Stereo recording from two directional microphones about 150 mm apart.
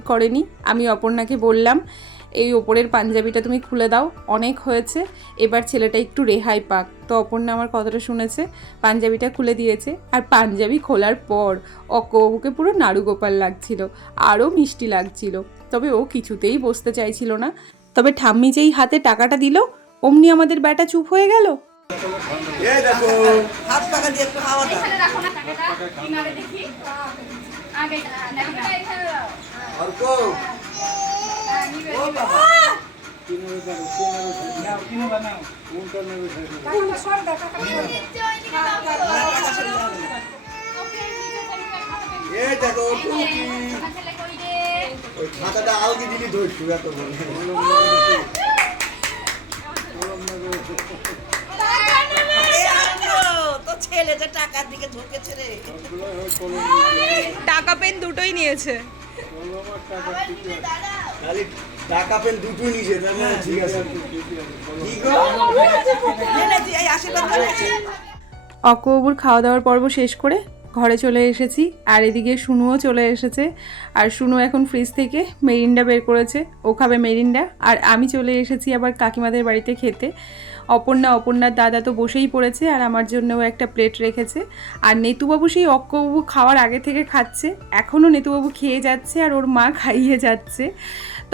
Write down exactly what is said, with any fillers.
করেনি। আমি অপর্ণাকে বললাম এই ওপরের পাঞ্জাবিটা তুমি খুলে দাও, অনেক হয়েছে, এবার ছেলেটা একটু রেহাই পাক। তো অপর্ণা আমার কথাটা শুনেছে, পাঞ্জাবিটা খুলে দিয়েছে। আর পাঞ্জাবি খোলার পর অক্কবাবুকে পুরো নাড়ুগোপাল লাগছিল, আরও মিষ্টি লাগছিল। তবে ও কিছুতেই বসতে চাইছিল না। তবে ঠাম্মি যেই হাতে টাকাটা দিল অমনি আমাদের ব্যাটা চুপ হয়ে গেল। খাতাটা আলগি দিলি ধরছু এত বলে তো ছেলেটা টাকার দিকে ঝুঁকেছে রে। টাকা পেন দুটোই নিয়েছে, টাকা পেন দুটো নিয়েছে। ঠিক আছে অক্কবাবুর খাওয়া দাওয়ার পর্ব শেষ করে ঘরে চলে এসেছি। আর এদিকে শুনুও চলে এসেছে। আর শুনু এখন ফ্রিজ থেকে মেরিন্ডা বের করেছে, ও খাবে মেরিন্ডা। আর আমি চলে এসেছি আবার কাকিমাদের বাড়িতে খেতে। অপর্ণা অপর্ণার দাদা তো বসেই পড়েছে, আর আমার জন্যও একটা প্লেট রেখেছে। আর নেতুবাবু সেই অক্কবাবু খাওয়ার আগে থেকে খাচ্ছে, এখনও নেতুবাবু খেয়ে যাচ্ছে আর ওর মা খাইয়ে যাচ্ছে।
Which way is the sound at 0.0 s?
30° right (ahead or behind).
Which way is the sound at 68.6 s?
35° right (ahead or behind).